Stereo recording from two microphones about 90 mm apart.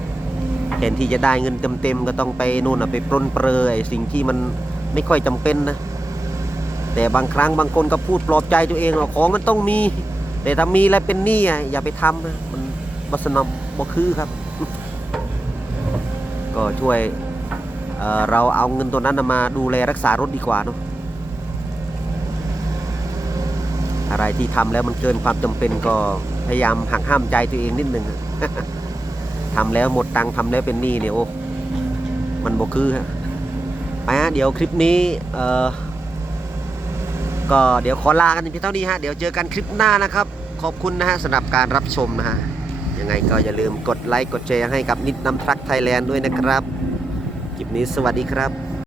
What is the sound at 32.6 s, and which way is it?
Speech, 15° left (ahead or behind).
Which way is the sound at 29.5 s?
15° left (ahead or behind).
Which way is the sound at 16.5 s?
15° left (ahead or behind).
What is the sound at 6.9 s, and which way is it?
Speech, 15° left (ahead or behind).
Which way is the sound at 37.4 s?
10° left (ahead or behind).